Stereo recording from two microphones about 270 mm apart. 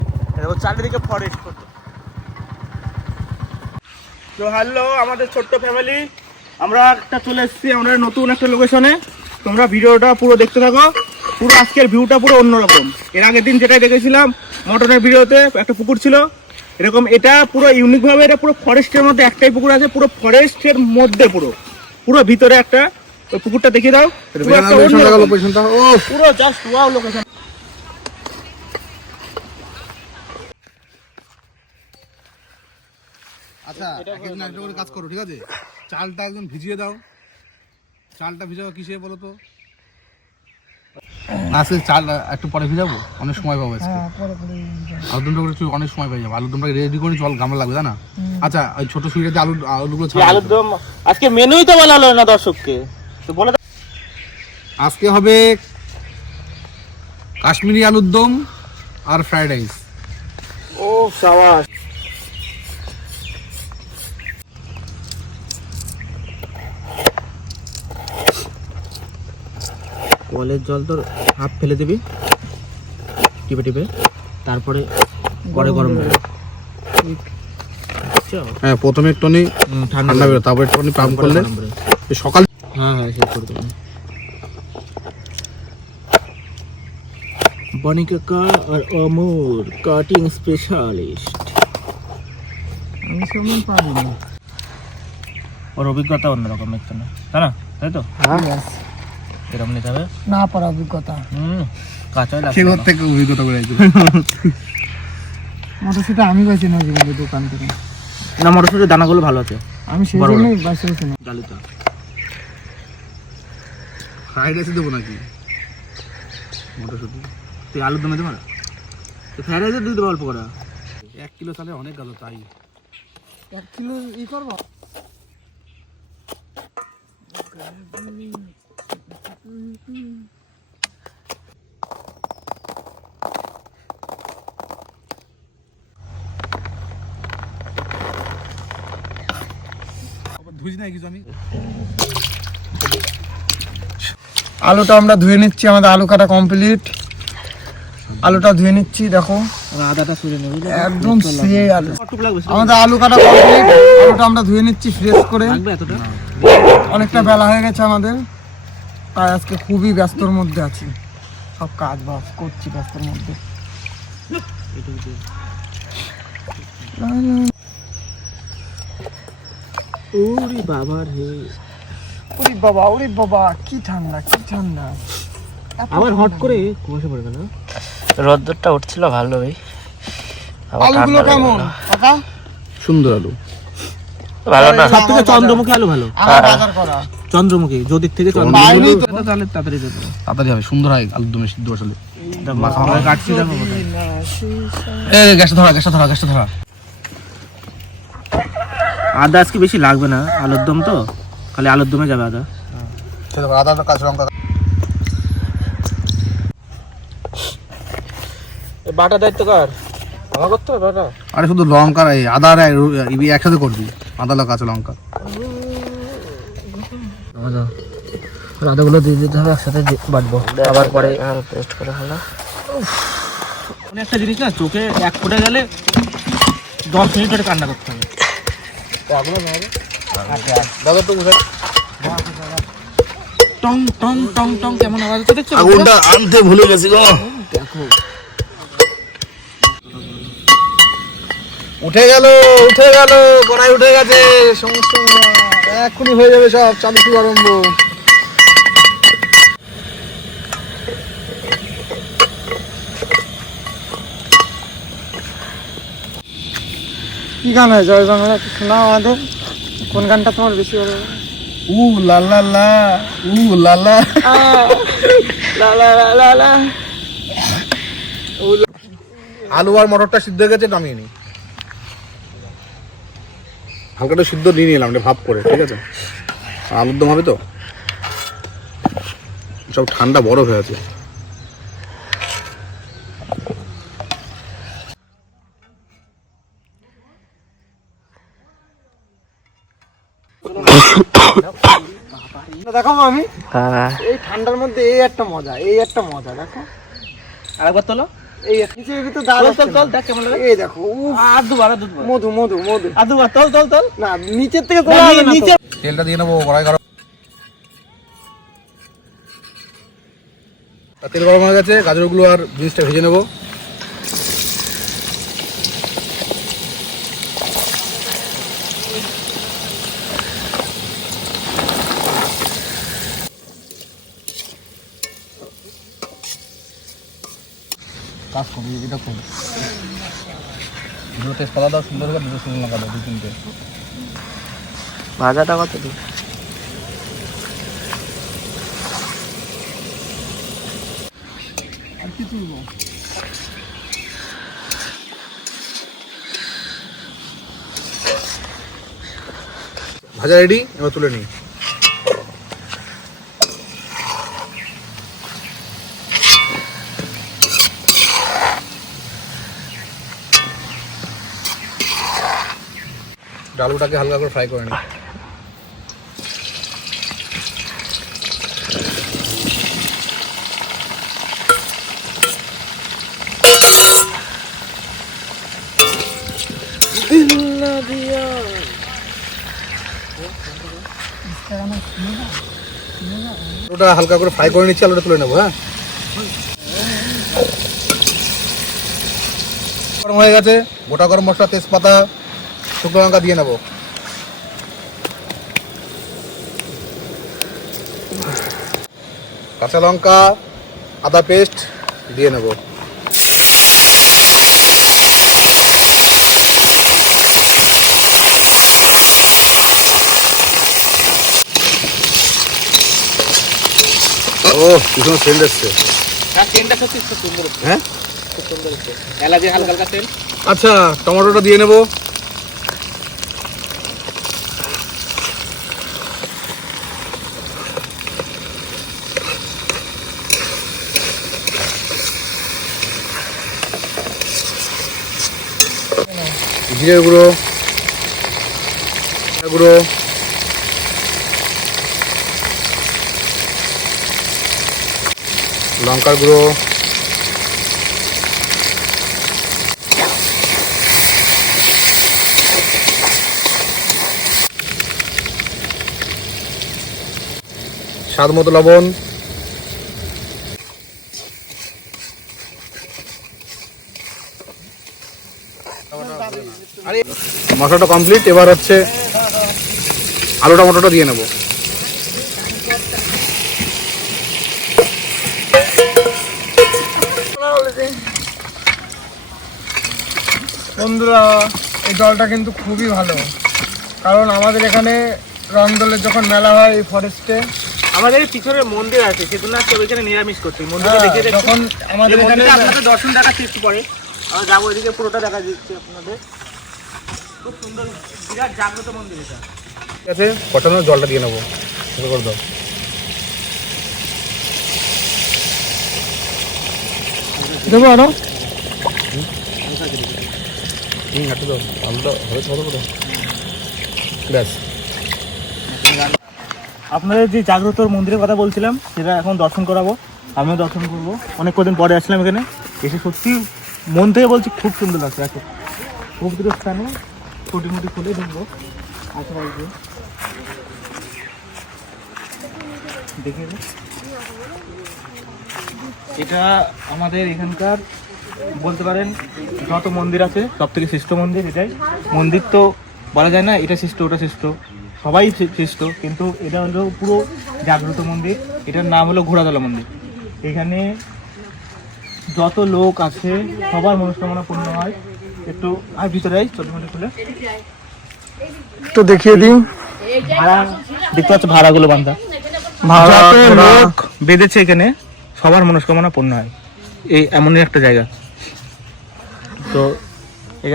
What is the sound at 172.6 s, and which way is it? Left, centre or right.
Speech, right.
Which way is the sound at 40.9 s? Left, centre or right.
Left.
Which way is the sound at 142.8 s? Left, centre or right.
Centre.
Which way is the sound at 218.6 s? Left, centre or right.
Centre.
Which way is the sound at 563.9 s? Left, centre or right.
Left.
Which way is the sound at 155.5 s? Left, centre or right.
Left.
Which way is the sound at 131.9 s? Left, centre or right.
Left.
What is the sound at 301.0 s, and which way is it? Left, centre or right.
Speech, left.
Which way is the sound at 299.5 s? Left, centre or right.
Left.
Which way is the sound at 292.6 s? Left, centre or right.
Centre.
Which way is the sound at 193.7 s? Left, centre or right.
Left.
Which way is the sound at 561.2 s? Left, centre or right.
Left.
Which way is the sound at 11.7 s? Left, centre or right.
Left.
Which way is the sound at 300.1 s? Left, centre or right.
Left.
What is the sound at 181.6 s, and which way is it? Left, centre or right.
Speech, centre.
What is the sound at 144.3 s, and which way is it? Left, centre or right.
A man's voice, centre.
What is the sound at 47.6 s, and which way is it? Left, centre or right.
A man's voice, left.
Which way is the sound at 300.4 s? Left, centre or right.
Centre.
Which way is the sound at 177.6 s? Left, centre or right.
Centre.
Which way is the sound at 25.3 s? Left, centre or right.
Left.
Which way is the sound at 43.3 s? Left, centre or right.
Left.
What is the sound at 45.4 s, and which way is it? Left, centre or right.
A man's voice, left.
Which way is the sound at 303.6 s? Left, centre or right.
Left.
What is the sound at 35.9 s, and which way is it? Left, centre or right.
Speech, left.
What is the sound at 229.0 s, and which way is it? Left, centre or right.
Speech, left.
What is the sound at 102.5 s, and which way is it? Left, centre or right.
Speech, left.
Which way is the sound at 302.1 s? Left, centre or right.
Centre.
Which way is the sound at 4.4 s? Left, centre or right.
Centre.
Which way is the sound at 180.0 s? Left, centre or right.
Centre.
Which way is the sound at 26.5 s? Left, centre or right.
Centre.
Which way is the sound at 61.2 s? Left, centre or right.
Left.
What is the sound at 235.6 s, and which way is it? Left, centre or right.
Speech, left.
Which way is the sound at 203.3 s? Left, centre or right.
Left.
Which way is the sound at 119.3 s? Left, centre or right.
Centre.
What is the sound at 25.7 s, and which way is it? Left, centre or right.
A man's voice, left.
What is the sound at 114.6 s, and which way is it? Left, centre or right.
Speech, left.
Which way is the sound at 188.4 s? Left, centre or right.
Centre.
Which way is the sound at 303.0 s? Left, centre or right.
Left.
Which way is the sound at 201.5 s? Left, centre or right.
Centre.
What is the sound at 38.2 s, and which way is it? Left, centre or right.
Speech, left.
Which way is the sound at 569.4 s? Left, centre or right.
Left.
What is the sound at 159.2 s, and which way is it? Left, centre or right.
A man's voice, centre.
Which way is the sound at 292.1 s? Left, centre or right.
Left.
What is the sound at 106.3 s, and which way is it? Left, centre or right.
Speech, centre.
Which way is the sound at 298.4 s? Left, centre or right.
Left.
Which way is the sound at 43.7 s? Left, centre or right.
Left.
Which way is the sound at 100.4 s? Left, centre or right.
Centre.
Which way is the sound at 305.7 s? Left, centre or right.
Centre.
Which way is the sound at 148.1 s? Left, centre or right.
Centre.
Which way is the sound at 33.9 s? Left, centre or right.
Left.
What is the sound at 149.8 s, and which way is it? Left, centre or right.
Speech, centre.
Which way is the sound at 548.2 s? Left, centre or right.
Left.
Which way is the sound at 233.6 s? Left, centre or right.
Centre.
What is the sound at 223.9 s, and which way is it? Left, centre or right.
Speech, centre.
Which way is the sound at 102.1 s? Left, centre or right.
Left.